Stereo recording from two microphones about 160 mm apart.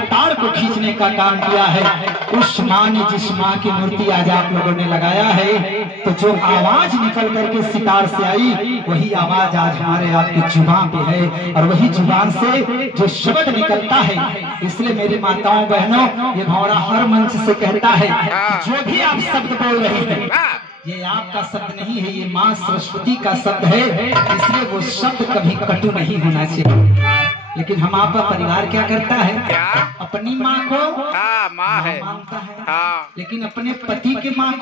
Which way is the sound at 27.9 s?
30° right (ahead or behind).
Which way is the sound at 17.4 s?
30° right (ahead or behind).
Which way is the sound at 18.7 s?
30° right (ahead or behind).